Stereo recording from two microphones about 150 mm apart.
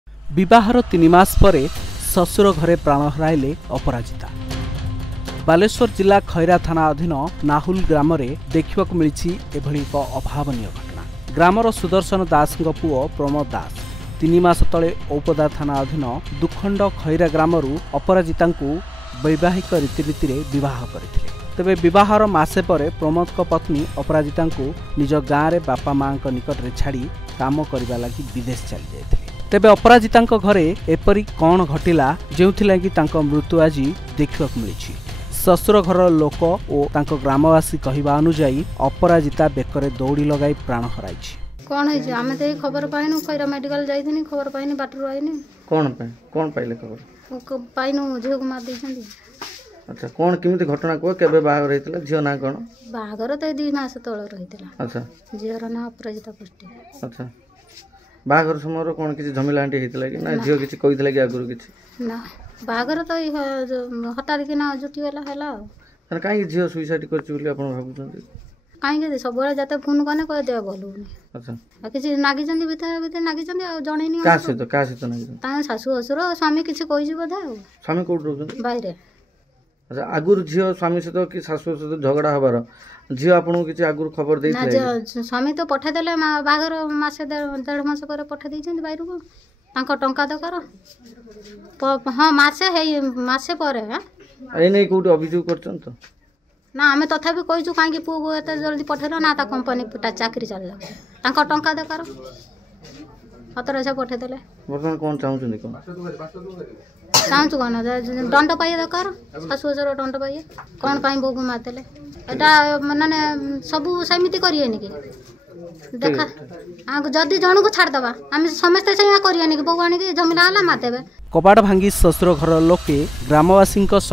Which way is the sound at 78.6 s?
5° right (ahead or behind).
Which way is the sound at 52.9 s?
5° right (ahead or behind).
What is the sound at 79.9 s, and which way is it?
A man's voice, 20° right (ahead or behind).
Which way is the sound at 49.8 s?
15° right (ahead or behind).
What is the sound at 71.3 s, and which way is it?
Speech, 20° right (ahead or behind).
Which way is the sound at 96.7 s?
5° right (ahead or behind).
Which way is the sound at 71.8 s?
10° right (ahead or behind).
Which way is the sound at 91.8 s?
5° right (ahead or behind).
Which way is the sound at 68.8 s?
5° right (ahead or behind).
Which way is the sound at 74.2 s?
20° right (ahead or behind).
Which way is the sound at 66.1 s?
20° right (ahead or behind).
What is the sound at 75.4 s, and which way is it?
Speech, 10° right (ahead or behind).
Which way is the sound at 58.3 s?
20° right (ahead or behind).